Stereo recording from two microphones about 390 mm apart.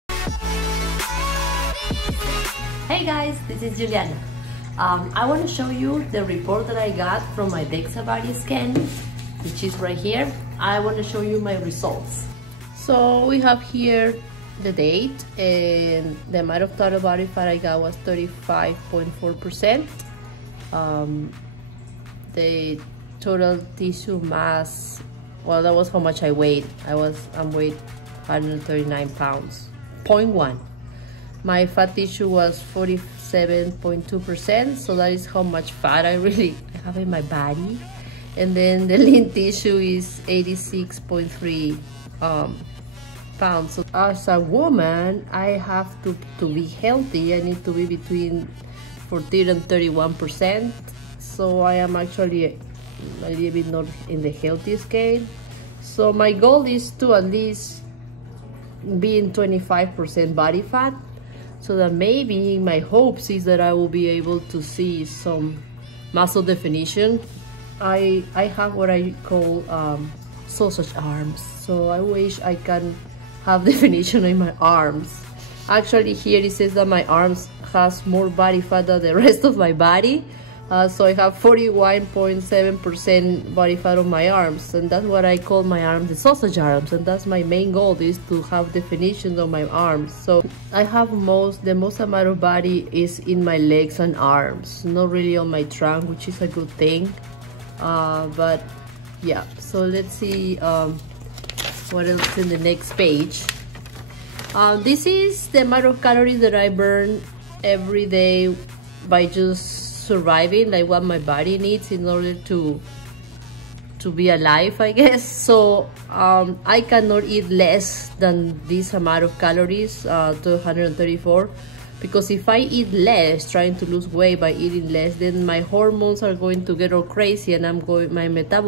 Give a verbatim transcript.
Hey guys, this is Juliana. Um, I want to show you the report that I got from my DEXA body scan, which is right here. I want to show you my results. So we have here the date, and the amount of total body fat I got was thirty-five point four percent. Um, the total tissue mass, well, that was how much I weighed. I was I'm weighed one hundred thirty-nine pounds. zero point one. My fat tissue was forty-seven point two percent, so that is how much fat I really have in my body. And then the lean tissue is eighty-six point three um, pounds. So as a woman, I have to, to be healthy. I need to be between fourteen and thirty-one percent. So I am actually a, a little bit not in the healthy scale. So my goal is to at least be in twenty-five percent body fat. So that maybe my hopes is that I will be able to see some muscle definition. I I have what I call um, sausage arms. So I wish I can have definition in my arms. Actually here it says that my arms has more body fat than the rest of my body. Uh, so I have forty-one point seven percent body fat on my arms, and that's what I call my arms, the sausage arms, and that's my main goal, is to have definitions on my arms. So I have most, the most amount of body is in my legs and arms, not really on my trunk, which is a good thing. Uh, but yeah, so let's see um, what else in the next page. Uh, this is the amount of calories that I burn every day by just surviving, like what my body needs in order to to be alive, I guess. So um, I cannot eat less than this amount of calories, uh, two hundred thirty-four, because if I eat less, trying to lose weight by eating less, then my hormones are going to get all crazy, and I'm going, my metabolism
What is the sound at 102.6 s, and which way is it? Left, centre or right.
Speech, right.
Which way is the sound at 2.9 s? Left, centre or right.
Centre.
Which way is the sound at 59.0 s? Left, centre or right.
Right.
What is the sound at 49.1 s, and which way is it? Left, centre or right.
A woman's voice, right.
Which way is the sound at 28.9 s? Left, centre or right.
Right.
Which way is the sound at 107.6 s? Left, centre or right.
Right.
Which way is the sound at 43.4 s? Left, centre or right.
Right.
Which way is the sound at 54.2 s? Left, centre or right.
Right.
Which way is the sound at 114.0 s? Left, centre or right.
Right.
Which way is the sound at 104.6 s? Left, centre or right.
Right.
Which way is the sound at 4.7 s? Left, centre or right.
Centre.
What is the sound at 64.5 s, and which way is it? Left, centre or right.
A woman's voice, right.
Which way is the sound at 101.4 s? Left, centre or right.
Centre.